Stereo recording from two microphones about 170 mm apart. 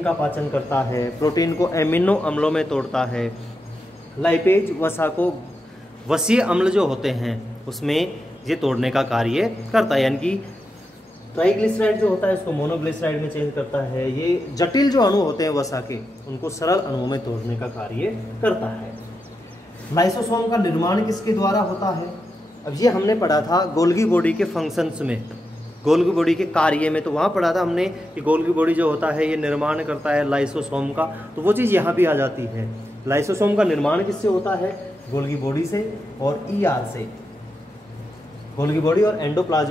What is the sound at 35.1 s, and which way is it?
A man's voice, 15° left (ahead or behind).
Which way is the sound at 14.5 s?
20° left (ahead or behind).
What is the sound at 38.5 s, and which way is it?
A man's voice, 20° left (ahead or behind).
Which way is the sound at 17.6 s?
10° left (ahead or behind).